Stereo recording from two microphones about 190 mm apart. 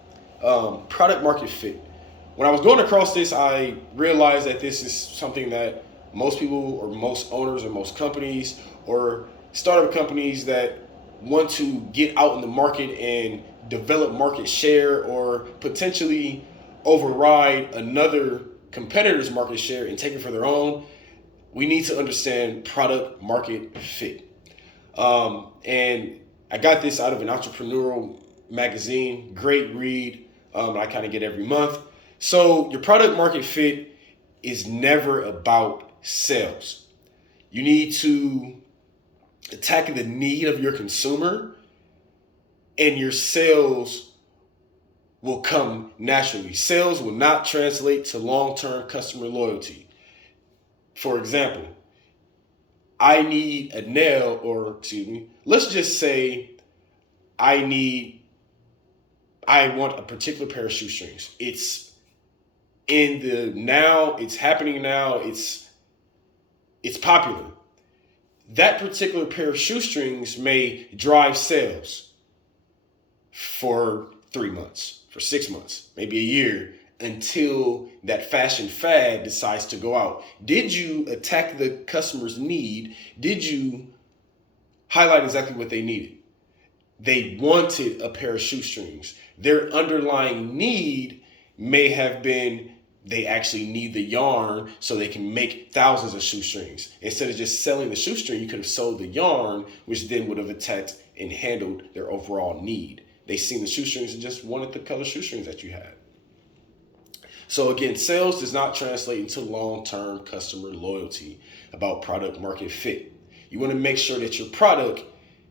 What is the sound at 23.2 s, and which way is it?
A man's voice, 25° right (ahead or behind).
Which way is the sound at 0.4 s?
20° right (ahead or behind).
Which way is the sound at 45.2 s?
25° right (ahead or behind).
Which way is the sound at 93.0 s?
20° right (ahead or behind).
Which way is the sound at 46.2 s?
25° right (ahead or behind).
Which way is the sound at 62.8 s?
20° right (ahead or behind).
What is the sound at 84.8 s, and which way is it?
Speech, 25° right (ahead or behind).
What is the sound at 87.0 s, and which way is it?
Speech, 20° right (ahead or behind).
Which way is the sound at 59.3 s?
25° right (ahead or behind).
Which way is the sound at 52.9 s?
20° right (ahead or behind).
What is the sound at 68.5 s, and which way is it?
Speech, 20° right (ahead or behind).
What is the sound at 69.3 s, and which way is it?
Speech, 25° right (ahead or behind).